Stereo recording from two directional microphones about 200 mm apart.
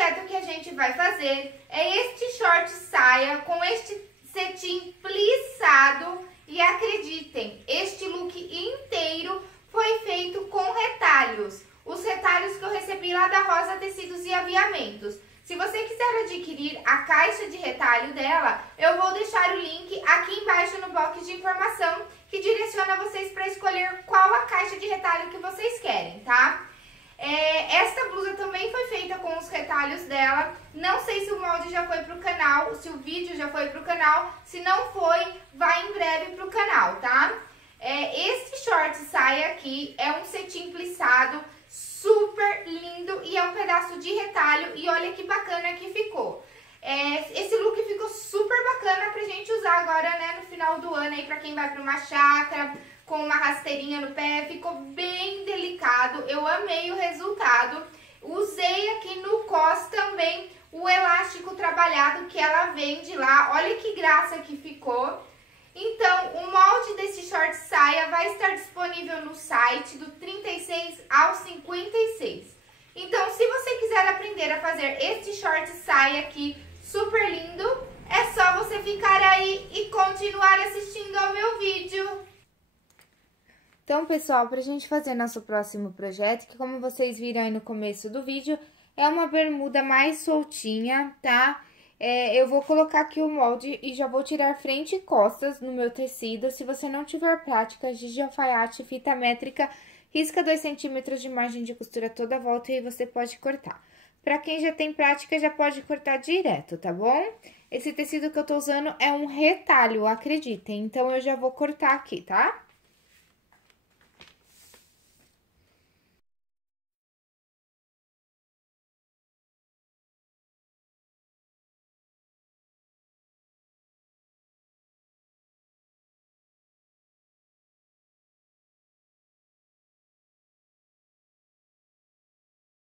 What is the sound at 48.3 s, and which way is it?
A child's voice, 5° right (ahead or behind).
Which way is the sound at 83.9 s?
25° left (ahead or behind).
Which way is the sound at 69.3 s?
Centre (ahead or behind).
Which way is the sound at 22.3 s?
5° right (ahead or behind).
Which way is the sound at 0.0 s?
5° right (ahead or behind).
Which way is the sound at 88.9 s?
25° left (ahead or behind).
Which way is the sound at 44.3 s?
Centre (ahead or behind).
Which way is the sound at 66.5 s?
Centre (ahead or behind).